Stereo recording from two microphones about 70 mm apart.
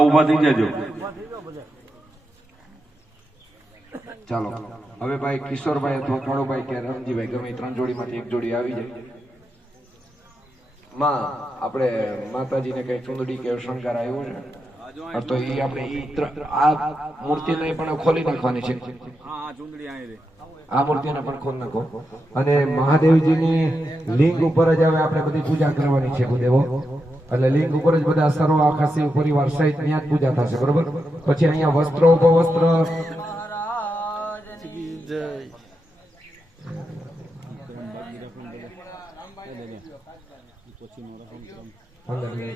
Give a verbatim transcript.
ઉભા થઈ જાજો. ચાલો હવે ભાઈ કિશોરભાઈ અથવા કાળુભાઈ કે રમજીભાઈ ગમે ત્રણ જોડીમાંથી એક જોડી આવી જાય. માં આપણે માતાજીને કઈ ચુંદડી કે શણગાર આવ્યો છે તો એ આપણે આ મૂર્તિને પણ ખોલી નાખવાની છે. આ મૂર્તિને પણ ખોલી નાખો અને મહાદેવજીની લિંગ ઉપર જ હવે આપણે બધી પૂજા કરવાની છે ગુદેવો. એટલે લિંગ ઉપર જ બધા સર્વ આખા શિવ પરિવાર સહિત ત્યાં જ પૂજા થશે. બરોબર. પછી અહીંયા વસ્ત્ર ઉપવસ્ત્ર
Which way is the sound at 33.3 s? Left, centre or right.
Left.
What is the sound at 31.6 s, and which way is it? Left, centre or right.
A man's voice, right.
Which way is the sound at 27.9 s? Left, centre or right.
Centre.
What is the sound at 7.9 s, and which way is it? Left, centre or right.
A man's voice, centre.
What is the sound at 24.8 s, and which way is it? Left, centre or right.
A man's voice, right.